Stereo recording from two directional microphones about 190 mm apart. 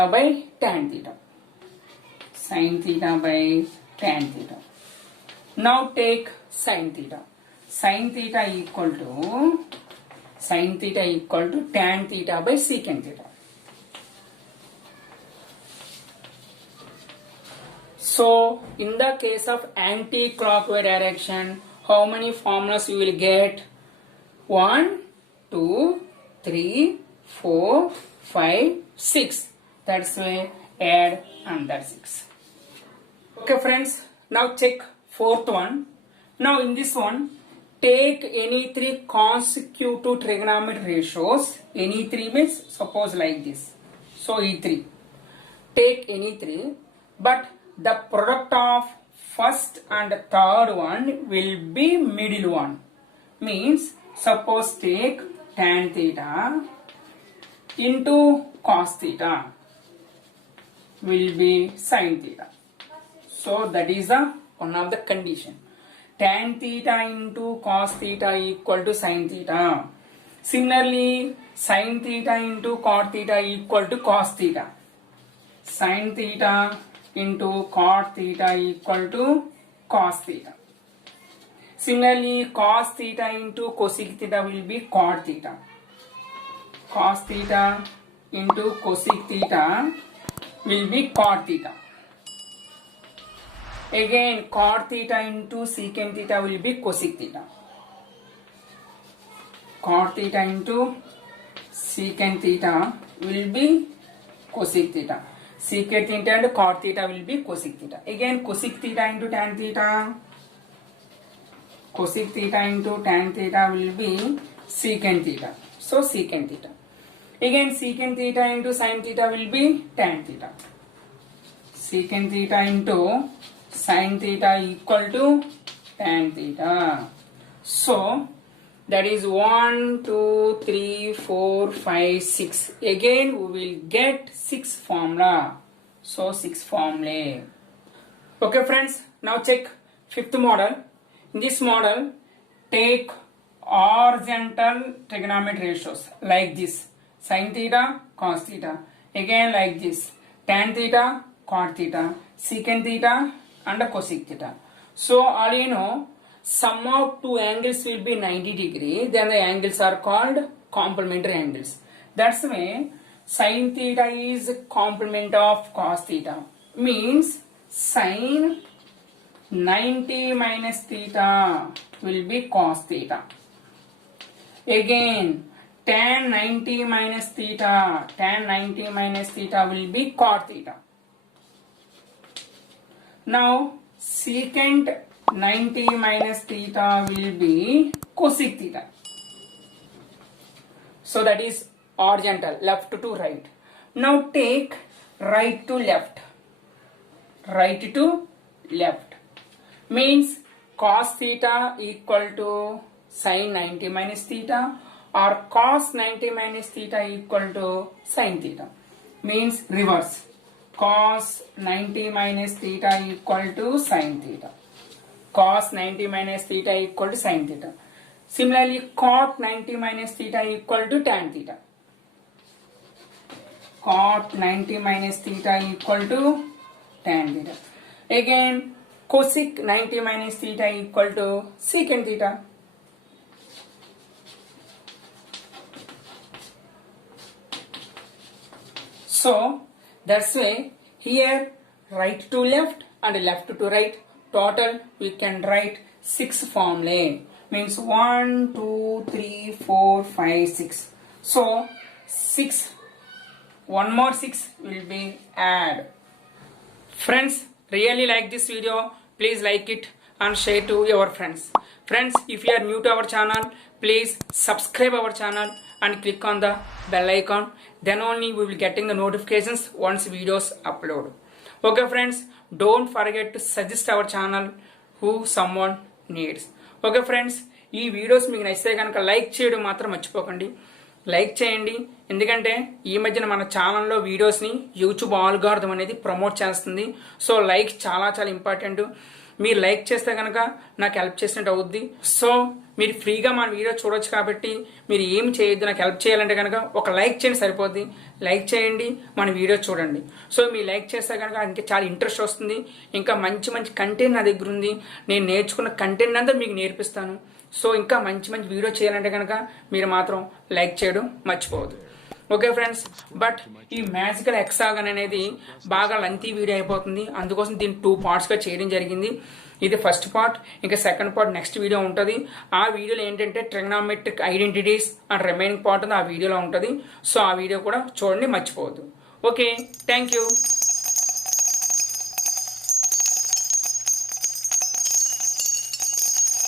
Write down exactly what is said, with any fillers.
by tan theta. Sin theta by tan theta. Now take sin theta. Sin theta equal to sin theta equal to tan theta by secant theta. So in the case of anti-clockwise direction, how many formulas you will get? one, two, three, four, five, six. That's why add another six. Okay friends, now check fourth one. Now in this one, take any three consecutive trigonometric ratios. Any three means suppose like this. So E three. Take any three, but the product of first and third one will be middle one. Means suppose take tan theta into cos theta will be sin theta. So that is the one of the condition. Tan theta into cos theta equal to sin theta. Similarly, sin theta into cot theta equal to cos theta. Sin theta into cot theta equal to cos theta. Similarly, cos theta into cosec theta will be cot theta. Cos theta into cosec theta will be cot theta. Again, cot theta into secant theta will be cosec theta. Cot theta into secant theta will be cosec theta. Secant theta and cot theta will be cosec theta. Again, cosec theta into tan theta. Cosec theta into tan theta will be secant theta. So secant theta. Again, secant theta into sin theta will be tan theta. Secant theta into sin theta equal to tan theta. So that is one, two, three, four, five, six. Again we will get six formula. So six formulae. Okay friends, now check fifth model. In this model, take horizontal trigonometric ratios like this. Sin theta, cos theta. Again like this. Tan theta, cot theta. Secant theta and cosec theta. So all you know, sum of two angles will be ninety degree. Then the angles are called complementary angles. That's why sin theta is complement of cos theta. Means sin ninety minus theta will be cos theta. Again, tan ninety minus theta, tan ninety minus theta will be cot theta. Now secant ninety minus theta will be cosec theta. So that is horizontal, left to right. Now take right to left. Right to left means cos theta equal to sin ninety minus theta, or cos ninety minus theta equal to sin theta. Means reverse. Cos ninety minus theta equal to sin theta. Cos ninety minus theta equal to sin theta. Similarly, cot ninety minus theta equal to tan theta. Cot ninety minus theta equal to tan theta. Again, cosec ninety minus theta equal to secant theta. So that's why here right to left and left to right, total we can write six formulae. Means one, two, three, four, five, six. So six, one more six will be add. Friends, really like this video, please like it and share to your friends. Friends, if you are new to our channel, please subscribe our channel and click on the bell icon. Then only we will getting the notifications once videos upload. Okay friends, don't forget to suggest our channel who someone needs. Okay friends, ఈ videos మీకు నచ్చితే కనుక like చేయడం మాత్రం మర్చిపోకండి. Like చేయండి, ఎందుకంటే ఈ మధ్యన మన ఛానల్లో వీడియోస్ని యూట్యూబ్ ఆల్గారిథం అనేది ప్రమోట్ చేస్తుంది. సో లైక్ చాలా చాలా ఇంపార్టెంట్. మీరు లైక్ చేస్తే కనుక నాకు హెల్ప్ చేసినట్టు అవుద్ది. సో మీరు ఫ్రీగా మన వీడియో చూడొచ్చు కాబట్టి మీరు ఏం చేయొద్దు, నాకు హెల్ప్ చేయాలంటే కనుక ఒక లైక్ చేయండి సరిపోద్ది. లైక్ చేయండి, మన వీడియో చూడండి. సో మీరు లైక్ చేస్తే కనుక ఇంకా చాలా ఇంట్రెస్ట్ వస్తుంది. ఇంకా మంచి మంచి కంటెంట్ నా దగ్గర ఉంది, నేను నేర్చుకున్న కంటెంట్ అంతా మీకు నేర్పిస్తాను. సో ఇంకా మంచి మంచి వీడియో చేయాలంటే కనుక మీరు మాత్రం లైక్ చేయడం మర్చిపోవద్దు. ఓకే ఫ్రెండ్స్, బట్ ఈ మ్యాజికల్ హెక్సాగన్ అనేది బాగా లెంతీ వీడియో అయిపోతుంది, అందుకోసం దీన్ని టూ పార్ట్స్గా చేయడం జరిగింది. ఇది ఫస్ట్ పార్ట్, ఇంకా సెకండ్ పార్ట్ నెక్స్ట్ వీడియో ఉంటుంది. ఆ వీడియోలో ఏంటంటే trigonometric identities and remaining part ఆ వీడియోలో ఉంటుంది. సో ఆ వీడియో కూడా చూడండి, మర్చిపోవద్దు. Okay, thank you.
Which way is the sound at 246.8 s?
25° right (ahead or behind).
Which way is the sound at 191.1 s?
20° right (ahead or behind).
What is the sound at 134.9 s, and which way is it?
Speech, 25° right (ahead or behind).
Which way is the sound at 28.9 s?
30° right (ahead or behind).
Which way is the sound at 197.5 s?
5° right (ahead or behind).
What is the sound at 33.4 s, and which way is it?
Speech, 15° right (ahead or behind).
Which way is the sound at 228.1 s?
20° right (ahead or behind).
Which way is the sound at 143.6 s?
5° right (ahead or behind).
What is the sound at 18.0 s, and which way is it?
Speech, 20° right (ahead or behind).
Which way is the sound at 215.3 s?
15° right (ahead or behind).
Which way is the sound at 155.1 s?
20° right (ahead or behind).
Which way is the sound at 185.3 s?
Centre (ahead or behind).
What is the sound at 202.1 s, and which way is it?
Speech, 10° right (ahead or behind).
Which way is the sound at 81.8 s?
15° right (ahead or behind).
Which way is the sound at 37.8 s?
20° right (ahead or behind).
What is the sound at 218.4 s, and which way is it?
Speech, 10° right (ahead or behind).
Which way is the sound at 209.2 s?
15° right (ahead or behind).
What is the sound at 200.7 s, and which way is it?
A woman's voice, 15° right (ahead or behind).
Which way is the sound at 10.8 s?
20° right (ahead or behind).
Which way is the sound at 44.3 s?
5° right (ahead or behind).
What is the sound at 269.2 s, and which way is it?
A woman's voice, centre (ahead or behind).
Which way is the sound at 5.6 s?
15° right (ahead or behind).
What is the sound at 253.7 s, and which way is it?
Speech, centre (ahead or behind).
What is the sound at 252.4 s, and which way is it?
A woman's voice, 15° right (ahead or behind).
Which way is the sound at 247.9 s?
20° right (ahead or behind).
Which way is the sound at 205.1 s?
15° right (ahead or behind).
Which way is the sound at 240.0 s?
25° right (ahead or behind).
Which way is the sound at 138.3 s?
20° right (ahead or behind).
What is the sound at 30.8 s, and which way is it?
Speech, centre (ahead or behind).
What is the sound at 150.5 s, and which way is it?
A woman's voice, 15° right (ahead or behind).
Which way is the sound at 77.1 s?
15° right (ahead or behind).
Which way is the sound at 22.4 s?
30° right (ahead or behind).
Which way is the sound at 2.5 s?
10° right (ahead or behind).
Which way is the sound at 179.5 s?
15° right (ahead or behind).